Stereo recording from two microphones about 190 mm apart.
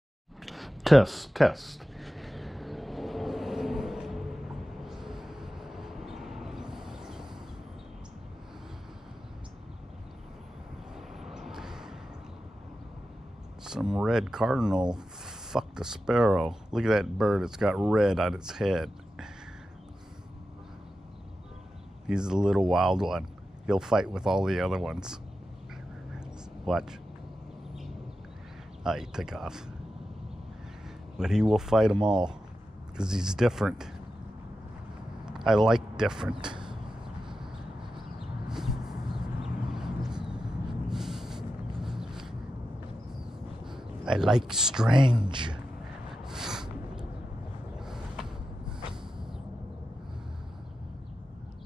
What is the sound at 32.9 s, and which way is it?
Speech, 5° right (ahead or behind).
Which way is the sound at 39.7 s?
5° right (ahead or behind).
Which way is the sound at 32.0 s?
25° right (ahead or behind).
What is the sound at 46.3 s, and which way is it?
Snort, 5° right (ahead or behind).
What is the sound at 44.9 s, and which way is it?
Speech, 25° right (ahead or behind).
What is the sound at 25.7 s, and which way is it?
Quack, centre (ahead or behind).